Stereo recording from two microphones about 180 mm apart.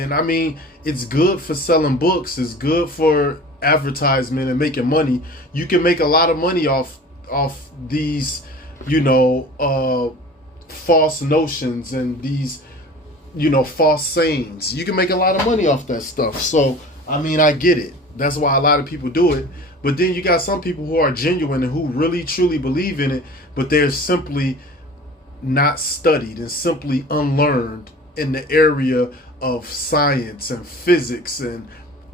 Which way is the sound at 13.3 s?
55° left (ahead or behind).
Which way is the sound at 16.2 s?
50° left (ahead or behind).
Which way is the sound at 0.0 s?
55° left (ahead or behind).